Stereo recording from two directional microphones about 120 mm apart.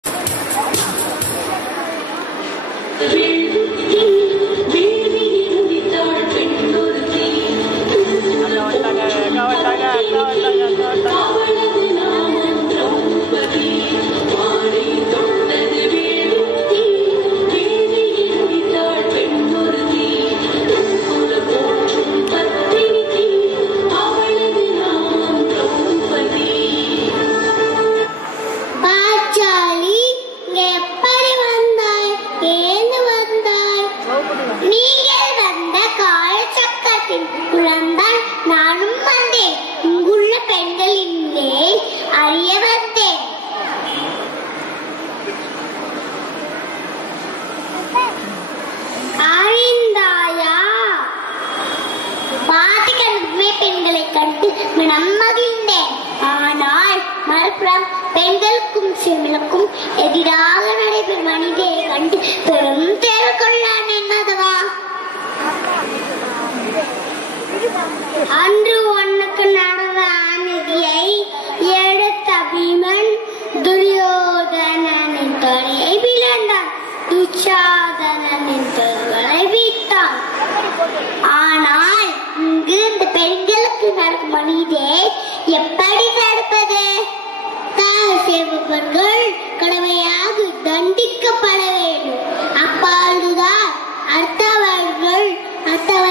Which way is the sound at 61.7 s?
40° left (ahead or behind).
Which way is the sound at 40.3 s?
40° left (ahead or behind).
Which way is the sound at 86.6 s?
45° left (ahead or behind).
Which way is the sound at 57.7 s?
40° left (ahead or behind).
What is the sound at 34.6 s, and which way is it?
Child singing, 40° left (ahead or behind).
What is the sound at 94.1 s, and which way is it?
Child singing, 40° left (ahead or behind).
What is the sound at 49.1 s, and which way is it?
Child singing, 40° left (ahead or behind).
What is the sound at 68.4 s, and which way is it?
A child's voice, 40° left (ahead or behind).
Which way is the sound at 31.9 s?
40° left (ahead or behind).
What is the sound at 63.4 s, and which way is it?
Child singing, 40° left (ahead or behind).